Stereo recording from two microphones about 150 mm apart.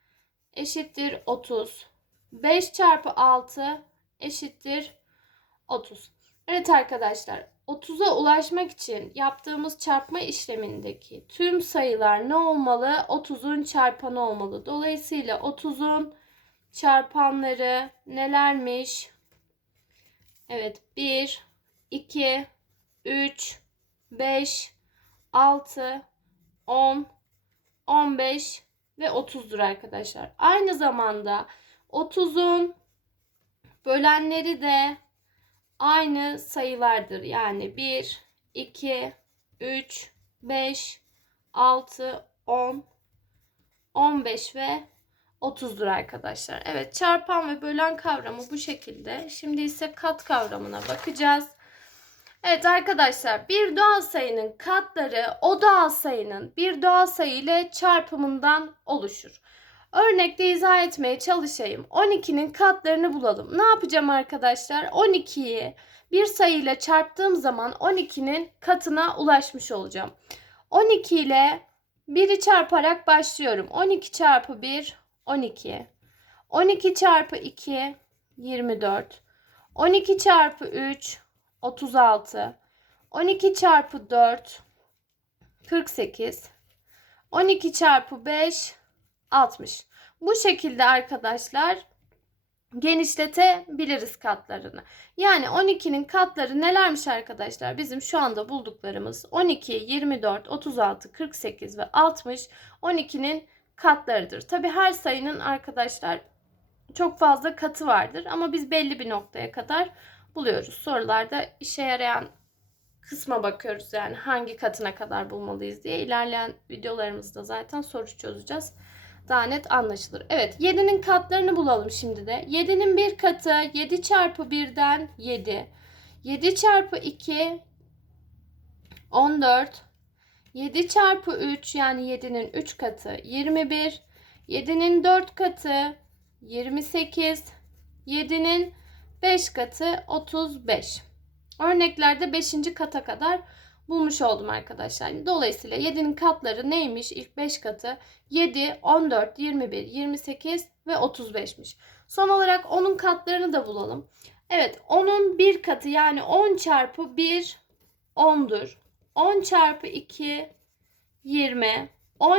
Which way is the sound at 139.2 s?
30° right (ahead or behind).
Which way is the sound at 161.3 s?
45° right (ahead or behind).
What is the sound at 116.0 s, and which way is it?
A woman's voice, 20° right (ahead or behind).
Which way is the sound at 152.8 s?
25° right (ahead or behind).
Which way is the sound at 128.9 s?
35° right (ahead or behind).